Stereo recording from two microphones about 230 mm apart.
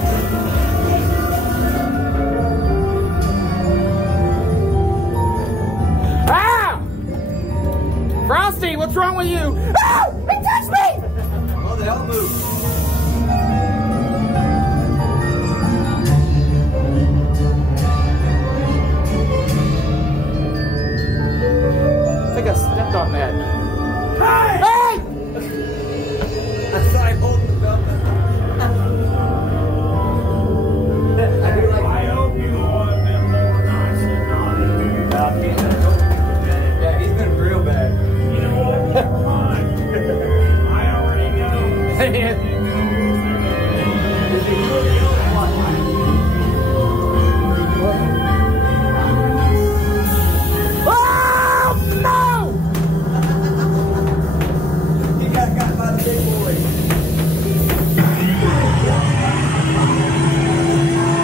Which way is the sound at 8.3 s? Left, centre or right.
Centre.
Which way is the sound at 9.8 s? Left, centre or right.
Centre.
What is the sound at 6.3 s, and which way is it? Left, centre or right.
Music, centre.